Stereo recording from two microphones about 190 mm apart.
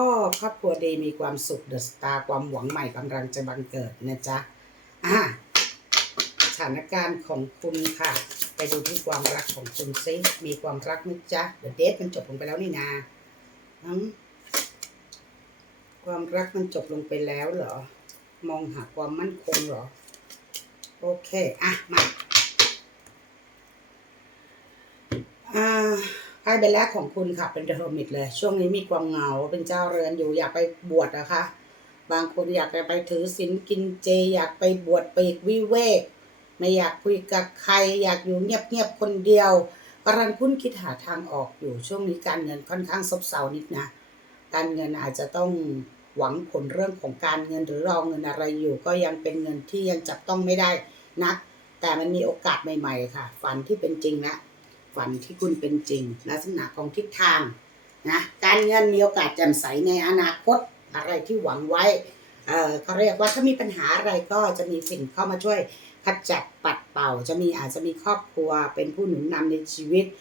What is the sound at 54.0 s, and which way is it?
A woman's voice, 35° right (ahead or behind).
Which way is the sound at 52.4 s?
30° right (ahead or behind).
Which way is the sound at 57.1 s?
45° right (ahead or behind).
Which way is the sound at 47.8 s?
30° right (ahead or behind).